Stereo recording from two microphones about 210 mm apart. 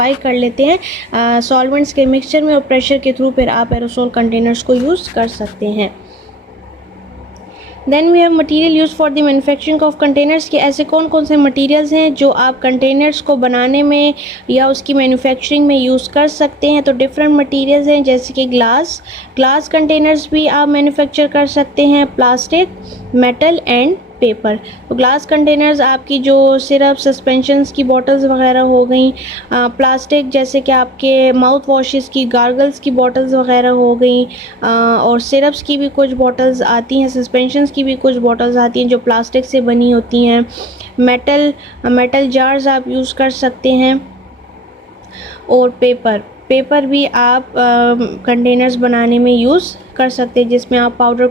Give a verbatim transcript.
Apply कर लेते हैं सॉल्वेंट्स के मिक्सचर में और प्रेशर के थ्रू फिर आप एरोसोल कंटेनर्स को यूज़ कर सकते हैं। Then we have material use for the manufacturing of containers के ऐसे कौन कौन से मटीरियल्स हैं जो आप कंटेनर्स को बनाने में या उसकी मैन्युफैक्चरिंग में यूज़ कर सकते हैं। तो डिफरेंट मटीरियल्स हैं जैसे कि ग्लास ग्लास कंटेनर्स भी आप मैन्युफैक्चर कर सकते हैं, प्लास्टिक, मेटल एंड पेपर। तो ग्लास कंटेनर्स आपकी जो सिरप, सस्पेंशंस की बॉटल्स वगैरह हो गई, प्लास्टिक जैसे कि आपके माउथ वॉशेस की, गार्गल्स की बॉटल्स वगैरह हो गई, और सिरप्स की भी कुछ बॉटल्स आती हैं, सस्पेंशंस की भी कुछ बॉटल्स आती हैं जो प्लास्टिक से बनी होती हैं। मेटल मेटल जार्स आप यूज़ कर सकते हैं, और पेपर पेपर भी आप कंटेनर्स बनाने में यूज़ कर सकते हैं जिसमें आप पाउडर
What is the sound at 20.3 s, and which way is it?
Speech, 50° right (ahead or behind).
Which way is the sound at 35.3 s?
55° right (ahead or behind).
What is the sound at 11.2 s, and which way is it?
Speech, 55° right (ahead or behind).